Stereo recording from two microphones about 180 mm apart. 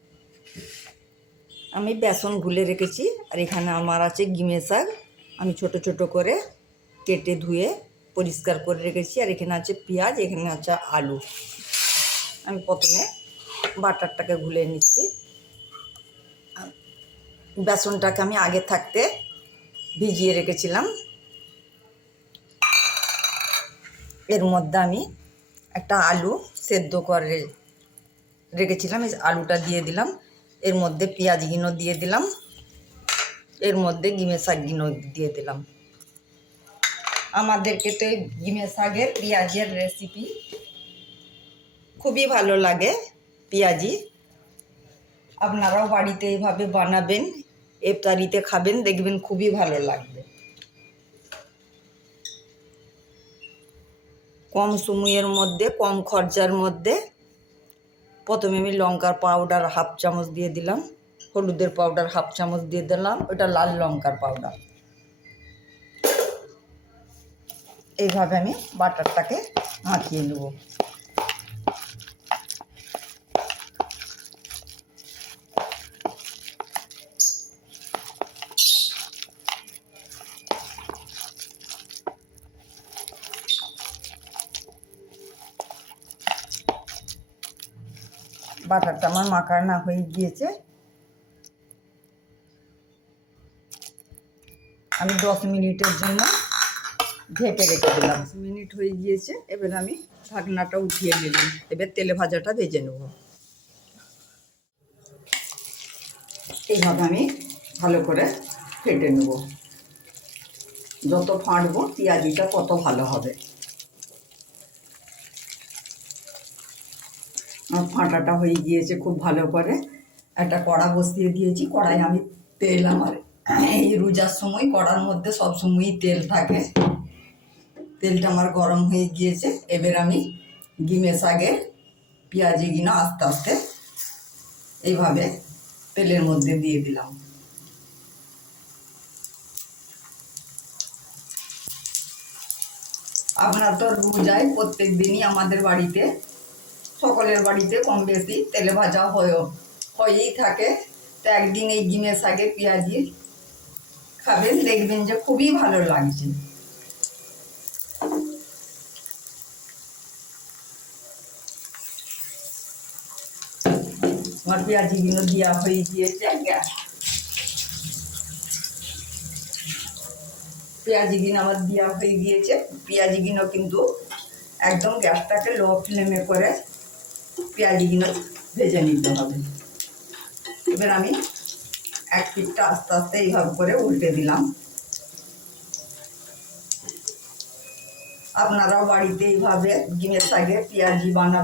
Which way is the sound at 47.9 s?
35° right (ahead or behind).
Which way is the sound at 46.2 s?
65° right (ahead or behind).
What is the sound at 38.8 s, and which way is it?
Speech, 60° right (ahead or behind).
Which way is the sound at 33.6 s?
20° right (ahead or behind).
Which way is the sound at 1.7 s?
40° right (ahead or behind).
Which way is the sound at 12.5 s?
30° right (ahead or behind).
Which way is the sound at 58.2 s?
30° right (ahead or behind).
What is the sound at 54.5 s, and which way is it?
A man's voice, 40° right (ahead or behind).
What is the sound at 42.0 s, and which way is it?
A woman's voice, 50° right (ahead or behind).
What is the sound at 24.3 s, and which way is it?
A woman's voice, 15° right (ahead or behind).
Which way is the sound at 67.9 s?
15° right (ahead or behind).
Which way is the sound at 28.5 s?
15° right (ahead or behind).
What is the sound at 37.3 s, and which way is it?
Speech, 40° right (ahead or behind).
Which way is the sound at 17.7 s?
25° right (ahead or behind).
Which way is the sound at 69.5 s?
20° right (ahead or behind).